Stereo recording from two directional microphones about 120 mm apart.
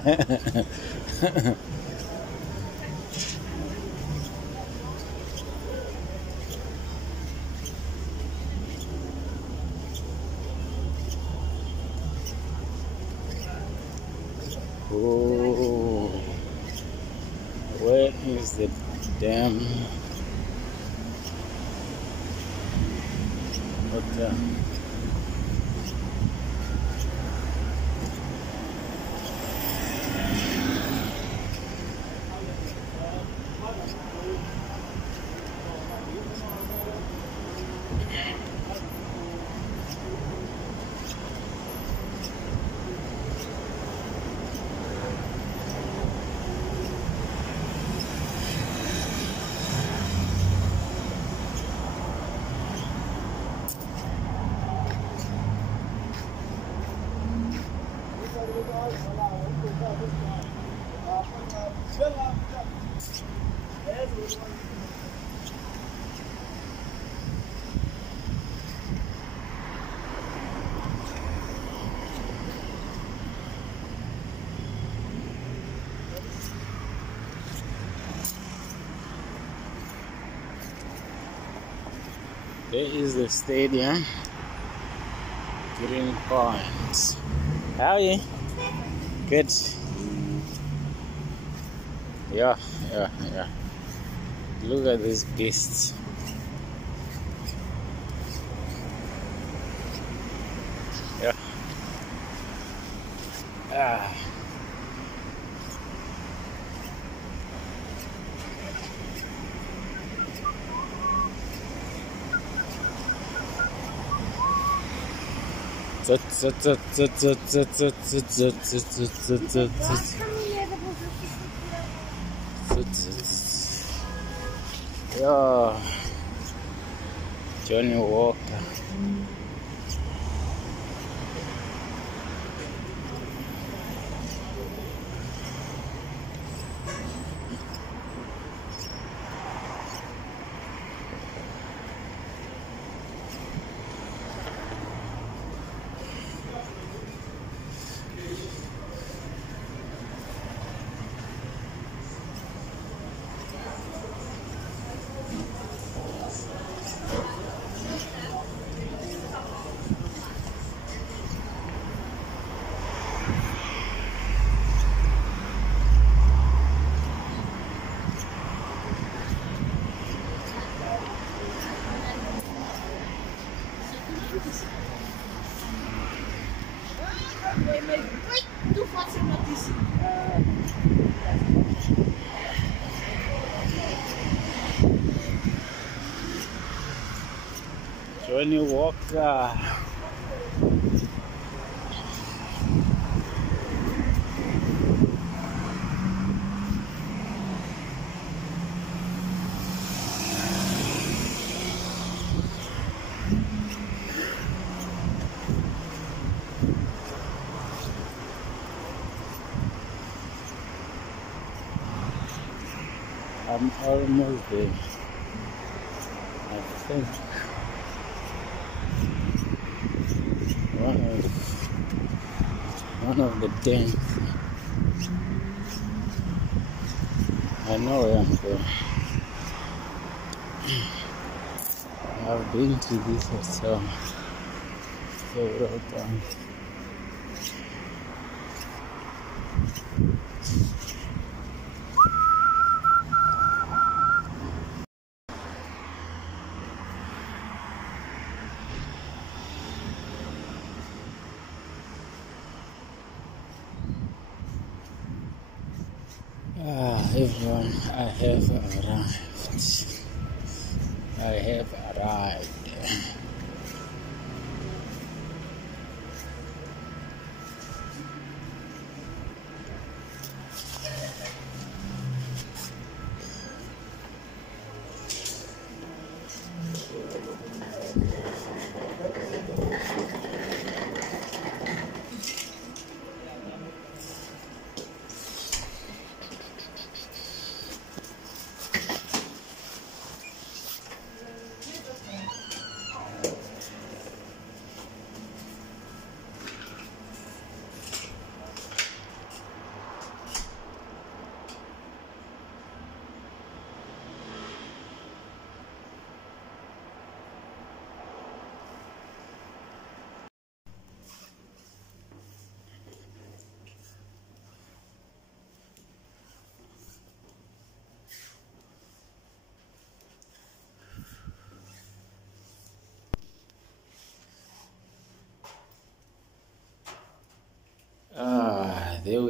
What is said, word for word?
Oh, where is the dam? Water. There is the stadium, Green Point. How are you? Good. Yeah, yeah, yeah. Look at these beasts. Yeah. Ah. Yeah, Johnny Walker. Oui, mais oui, tout facilement ici. Johnny Walker. I'm almost there, I think. One of, one of the dens. I know where I'm going. I've been to this hotel several times. Ah, everyone, I have arrived. I have arrived. Ah, there we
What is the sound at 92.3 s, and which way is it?
Speech, 35° left (ahead or behind).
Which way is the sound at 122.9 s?
15° left (ahead or behind).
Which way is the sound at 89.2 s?
70° left (ahead or behind).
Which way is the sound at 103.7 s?
55° left (ahead or behind).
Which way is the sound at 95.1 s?
55° left (ahead or behind).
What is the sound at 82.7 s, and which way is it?
Speech, 45° left (ahead or behind).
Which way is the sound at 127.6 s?
90° left.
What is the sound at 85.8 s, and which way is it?
Speech, 5° right (ahead or behind).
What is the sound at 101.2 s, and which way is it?
Speech, 10° left (ahead or behind).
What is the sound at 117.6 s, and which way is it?
Speech, 90° left.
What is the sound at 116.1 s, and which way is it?
Speech, 85° left.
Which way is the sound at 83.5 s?
20° left (ahead or behind).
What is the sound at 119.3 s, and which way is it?
Speech, 75° left (ahead or behind).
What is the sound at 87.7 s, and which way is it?
Speech, 45° left (ahead or behind).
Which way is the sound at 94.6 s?
40° left (ahead or behind).